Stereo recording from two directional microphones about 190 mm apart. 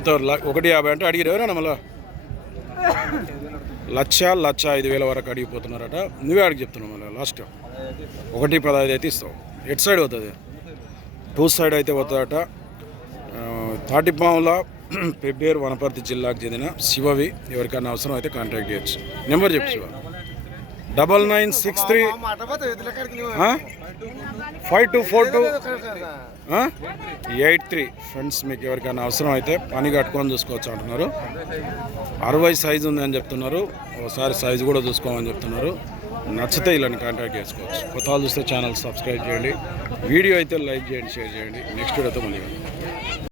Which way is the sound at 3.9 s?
10° right (ahead or behind).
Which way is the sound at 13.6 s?
Centre (ahead or behind).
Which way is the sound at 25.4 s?
30° right (ahead or behind).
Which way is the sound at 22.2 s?
30° right (ahead or behind).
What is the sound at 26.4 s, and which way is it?
Speech, 10° right (ahead or behind).